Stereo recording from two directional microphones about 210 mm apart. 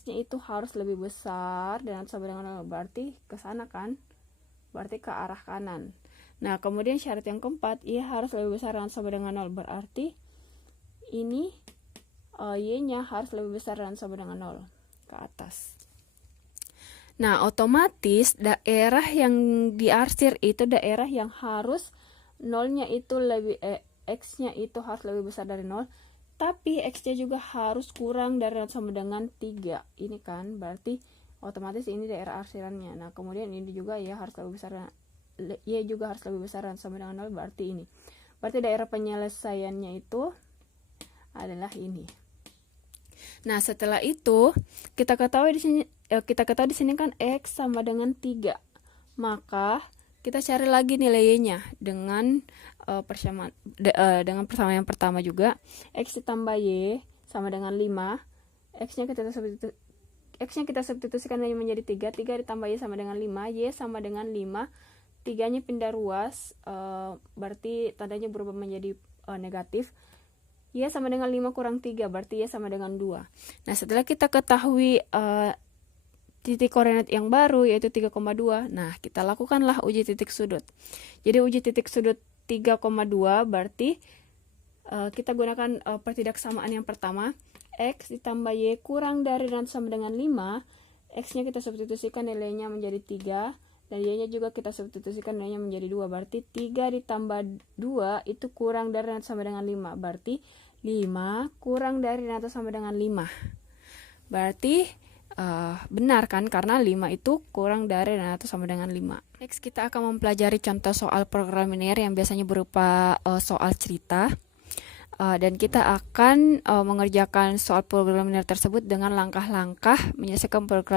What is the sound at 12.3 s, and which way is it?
A woman's voice, 20° left (ahead or behind).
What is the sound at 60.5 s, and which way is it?
A woman's voice, 15° left (ahead or behind).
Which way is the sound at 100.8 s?
25° left (ahead or behind).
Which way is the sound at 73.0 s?
40° left (ahead or behind).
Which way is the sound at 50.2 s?
45° left (ahead or behind).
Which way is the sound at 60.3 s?
15° left (ahead or behind).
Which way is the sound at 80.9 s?
45° left (ahead or behind).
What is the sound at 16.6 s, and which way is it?
A woman's voice, 50° left (ahead or behind).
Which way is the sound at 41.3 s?
15° left (ahead or behind).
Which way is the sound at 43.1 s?
45° left (ahead or behind).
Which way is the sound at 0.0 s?
25° left (ahead or behind).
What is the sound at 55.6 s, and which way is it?
Speech, 30° left (ahead or behind).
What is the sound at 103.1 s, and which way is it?
A woman's voice, 45° left (ahead or behind).